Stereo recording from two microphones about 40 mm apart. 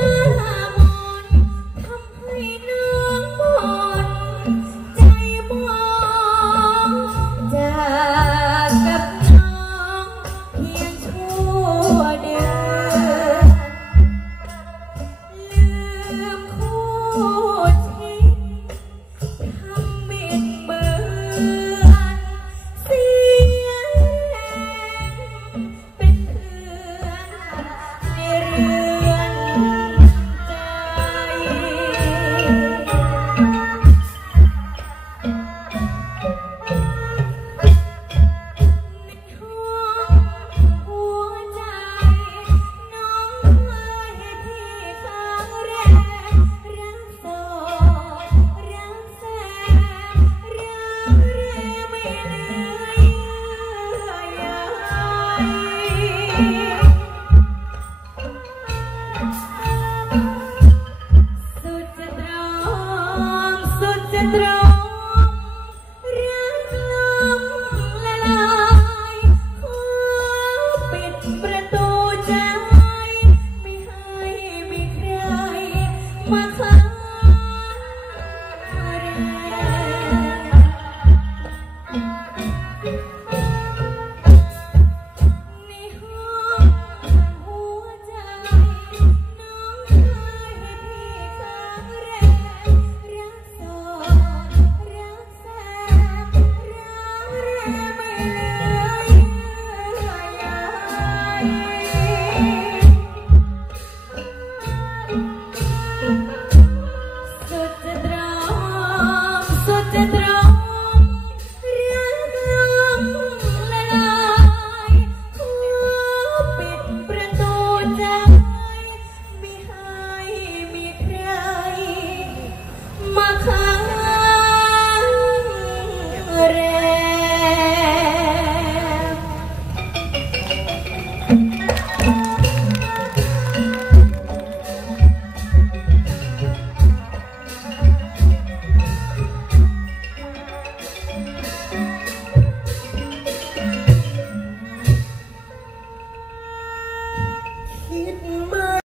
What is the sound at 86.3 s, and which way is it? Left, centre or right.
Music, right.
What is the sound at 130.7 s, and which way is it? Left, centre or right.
Music, right.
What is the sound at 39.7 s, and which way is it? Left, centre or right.
Music, right.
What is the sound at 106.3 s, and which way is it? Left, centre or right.
Music, right.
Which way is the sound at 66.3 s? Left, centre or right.
Right.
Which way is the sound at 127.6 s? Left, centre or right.
Right.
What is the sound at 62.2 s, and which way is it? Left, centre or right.
Music, right.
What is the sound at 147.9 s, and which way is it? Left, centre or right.
Music, right.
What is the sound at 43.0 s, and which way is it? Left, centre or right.
Music, right.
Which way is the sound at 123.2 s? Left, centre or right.
Right.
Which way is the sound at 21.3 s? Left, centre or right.
Right.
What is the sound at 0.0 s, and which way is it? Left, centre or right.
Music, right.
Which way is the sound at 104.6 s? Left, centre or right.
Right.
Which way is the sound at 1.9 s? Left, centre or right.
Right.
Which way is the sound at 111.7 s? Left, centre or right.
Right.